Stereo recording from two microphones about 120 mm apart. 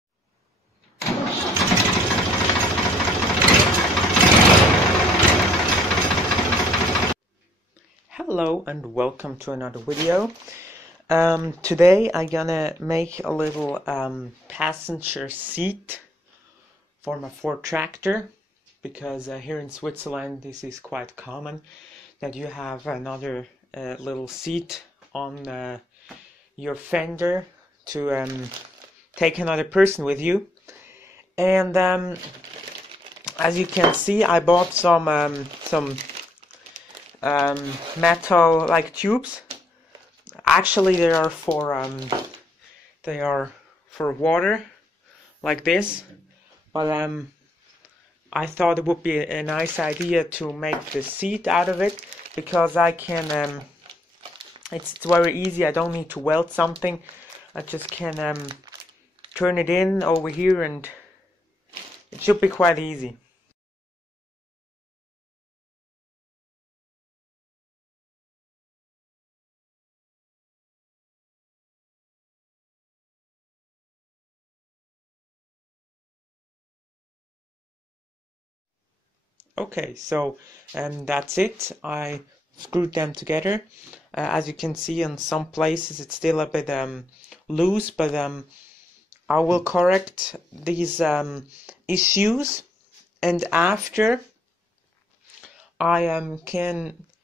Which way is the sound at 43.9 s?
10° left (ahead or behind).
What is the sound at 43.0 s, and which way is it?
Speech, 5° right (ahead or behind).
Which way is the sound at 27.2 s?
20° right (ahead or behind).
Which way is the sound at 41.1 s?
15° left (ahead or behind).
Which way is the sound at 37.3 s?
10° left (ahead or behind).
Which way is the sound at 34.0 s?
10° right (ahead or behind).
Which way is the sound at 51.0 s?
15° right (ahead or behind).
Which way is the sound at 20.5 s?
30° right (ahead or behind).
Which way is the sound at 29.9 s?
20° right (ahead or behind).